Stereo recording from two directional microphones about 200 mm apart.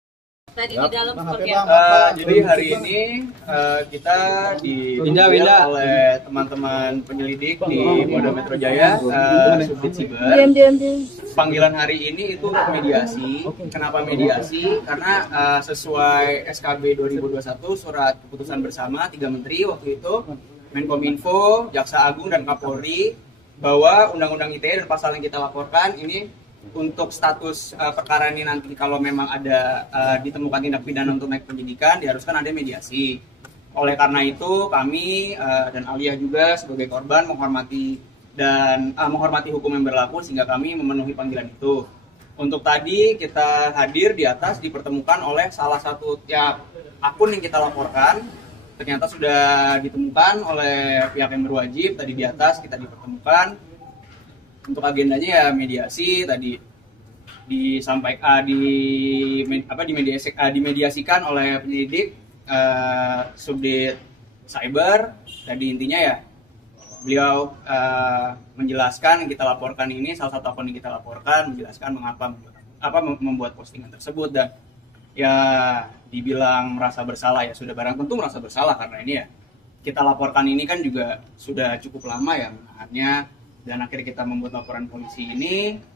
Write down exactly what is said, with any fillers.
Tadi di dalam seperti apa? Uh, jadi hari ini uh, kita ditindak oleh teman-teman penyelidik di Polda Metro Jaya, uh, Subdit Siber. Panggilan hari ini itu mediasi. Kenapa mediasi? Karena uh, sesuai S K B dua ribu dua puluh satu, surat keputusan bersama tiga menteri waktu itu, Menkominfo, Jaksa Agung, dan Kapolri, bahwa Undang-Undang I T E dan pasal yang kita laporkan ini untuk status uh, perkara ini nanti kalau memang ada uh, ditemukan tindak pidana untuk naik penyidikan, diharuskan ada mediasi. Oleh karena itu kami uh, dan Alia juga sebagai korban menghormati dan uh, menghormati hukum yang berlaku sehingga kami memenuhi panggilan itu. Untuk tadi kita hadir di atas dipertemukan oleh salah satu ya, akun yang kita laporkan, ternyata sudah ditemukan oleh pihak yang berwajib. Tadi di atas kita dipertemukan. Untuk agendanya ya mediasi, tadi disampaikan uh, di apa dimediasi, uh, dimediasikan oleh penyelidik uh, Subdit Cyber. Tadi intinya ya beliau uh, menjelaskan yang kita laporkan ini, salah satu akun yang kita laporkan menjelaskan mengapa apa membuat postingan tersebut, dan ya dibilang merasa bersalah ya sudah barang tentu merasa bersalah karena ini ya kita laporkan ini kan juga sudah cukup lama ya menahannya. Dan akhirnya kita membuat laporan polisi ini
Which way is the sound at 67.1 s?
15° left (ahead or behind).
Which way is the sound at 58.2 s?
15° left (ahead or behind).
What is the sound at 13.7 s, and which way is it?
Speech, 15° left (ahead or behind).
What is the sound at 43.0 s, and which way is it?
A man's voice, 15° left (ahead or behind).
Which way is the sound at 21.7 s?
15° left (ahead or behind).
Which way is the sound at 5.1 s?
35° right (ahead or behind).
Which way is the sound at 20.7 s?
20° left (ahead or behind).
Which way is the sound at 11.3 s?
10° left (ahead or behind).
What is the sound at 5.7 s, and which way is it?
Speech, 15° left (ahead or behind).